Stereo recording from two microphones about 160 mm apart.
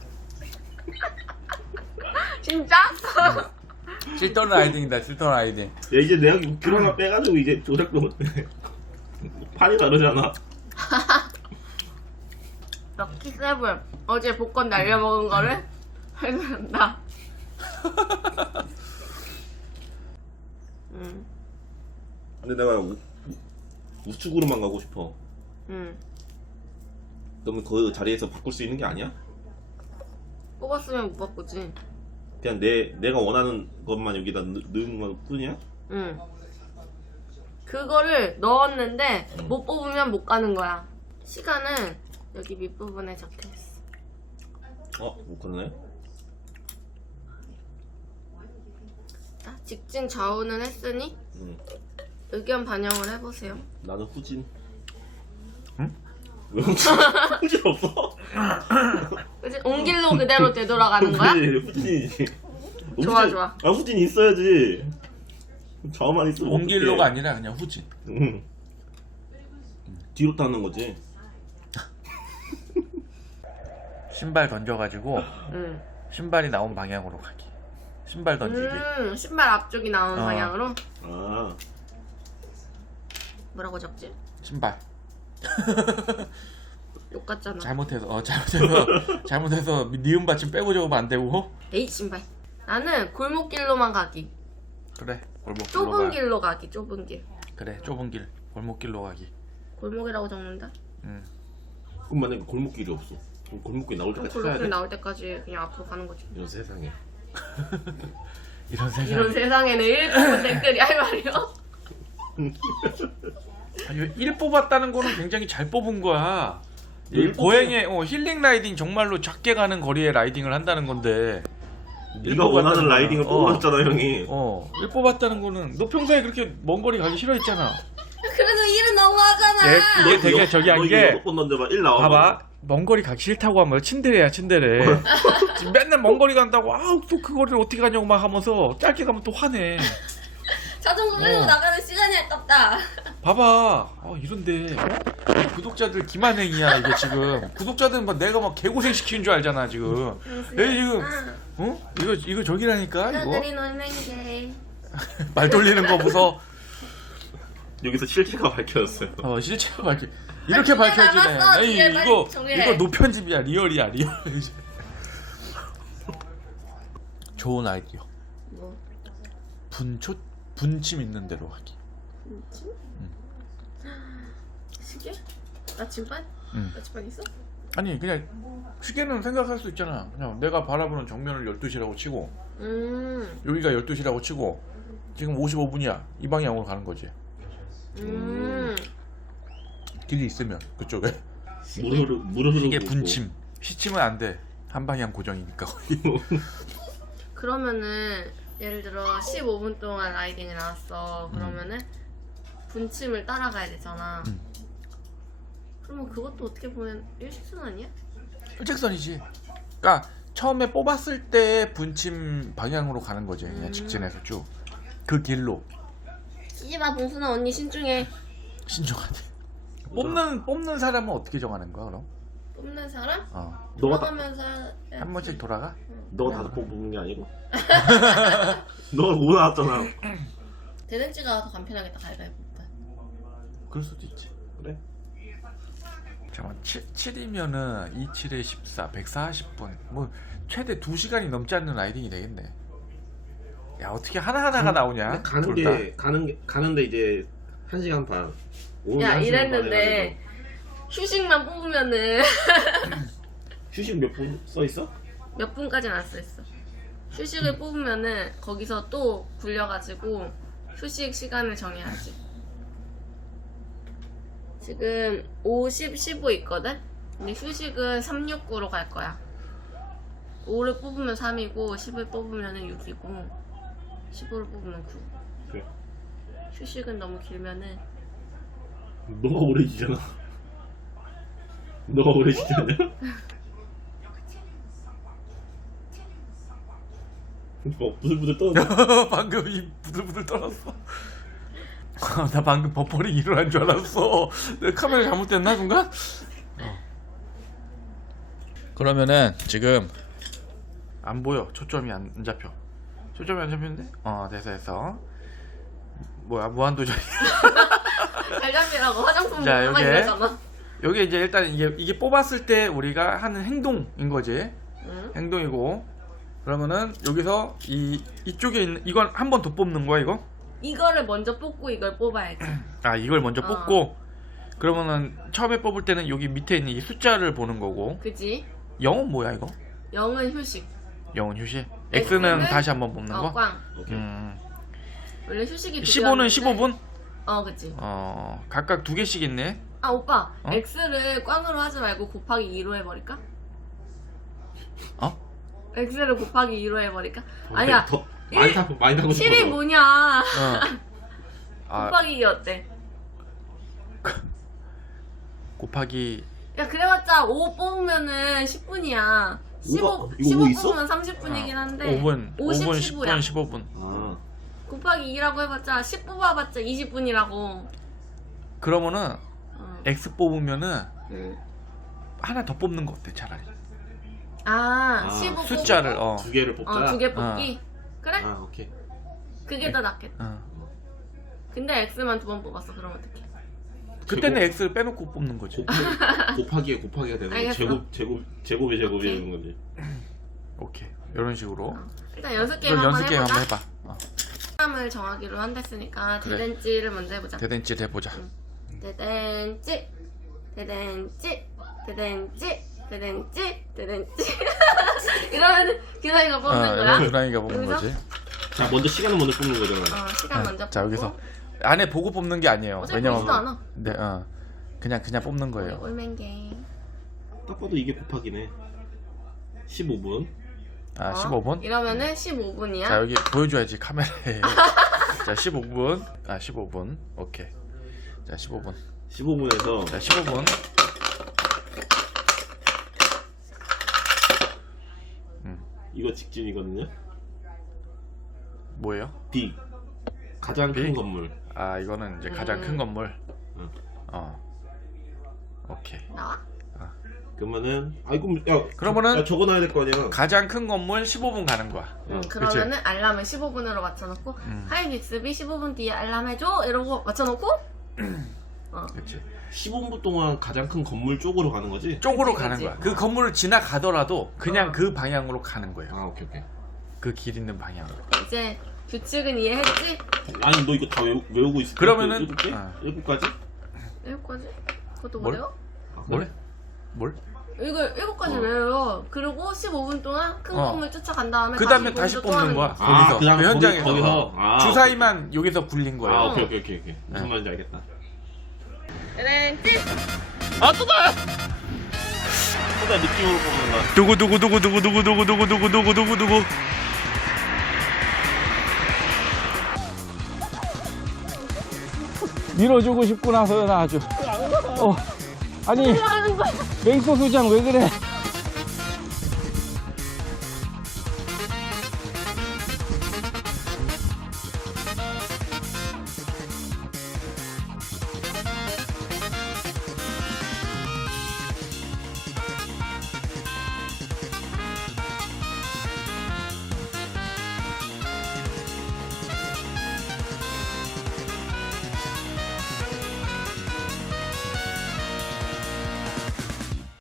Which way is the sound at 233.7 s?
30° right (ahead or behind).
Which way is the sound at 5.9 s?
65° right (ahead or behind).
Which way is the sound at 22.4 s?
90° right.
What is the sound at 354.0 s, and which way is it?
Speech, 10° left (ahead or behind).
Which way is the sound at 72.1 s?
90° right.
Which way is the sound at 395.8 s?
15° left (ahead or behind).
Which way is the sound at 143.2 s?
45° right (ahead or behind).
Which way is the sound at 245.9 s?
75° right (ahead or behind).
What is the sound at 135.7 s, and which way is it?
Speech, 50° right (ahead or behind).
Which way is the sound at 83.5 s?
5° left (ahead or behind).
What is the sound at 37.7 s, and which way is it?
A woman's voice, 5° left (ahead or behind).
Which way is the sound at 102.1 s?
90° right.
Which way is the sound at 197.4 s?
10° right (ahead or behind).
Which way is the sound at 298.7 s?
45° left (ahead or behind).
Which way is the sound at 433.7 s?
5° right (ahead or behind).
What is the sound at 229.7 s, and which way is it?
Speech, 35° right (ahead or behind).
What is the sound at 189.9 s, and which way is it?
Speech, 20° left (ahead or behind).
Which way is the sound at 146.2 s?
5° left (ahead or behind).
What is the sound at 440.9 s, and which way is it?
A man's voice, 60° right (ahead or behind).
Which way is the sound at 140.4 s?
55° left (ahead or behind).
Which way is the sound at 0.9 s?
Centre (ahead or behind).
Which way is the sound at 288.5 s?
15° left (ahead or behind).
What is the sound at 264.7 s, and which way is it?
Speech, 15° left (ahead or behind).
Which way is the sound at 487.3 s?
60° right (ahead or behind).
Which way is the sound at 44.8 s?
90° right.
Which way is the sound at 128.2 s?
55° left (ahead or behind).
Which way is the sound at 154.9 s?
20° left (ahead or behind).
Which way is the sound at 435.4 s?
10° left (ahead or behind).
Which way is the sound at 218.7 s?
30° left (ahead or behind).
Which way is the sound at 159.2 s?
30° right (ahead or behind).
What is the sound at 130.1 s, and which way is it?
Speech, 40° right (ahead or behind).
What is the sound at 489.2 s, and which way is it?
Speech, 90° right.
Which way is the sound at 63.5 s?
90° right.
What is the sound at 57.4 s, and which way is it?
Speech, 90° right.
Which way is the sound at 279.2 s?
65° right (ahead or behind).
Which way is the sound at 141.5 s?
55° left (ahead or behind).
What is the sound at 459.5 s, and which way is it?
Speech, 60° right (ahead or behind).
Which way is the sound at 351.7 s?
10° left (ahead or behind).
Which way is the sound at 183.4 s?
30° left (ahead or behind).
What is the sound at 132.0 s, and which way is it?
Speech, 60° right (ahead or behind).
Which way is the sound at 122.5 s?
20° right (ahead or behind).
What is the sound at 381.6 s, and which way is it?
Speech, 10° left (ahead or behind).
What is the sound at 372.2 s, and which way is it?
A woman's voice, 10° left (ahead or behind).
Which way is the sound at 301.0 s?
10° left (ahead or behind).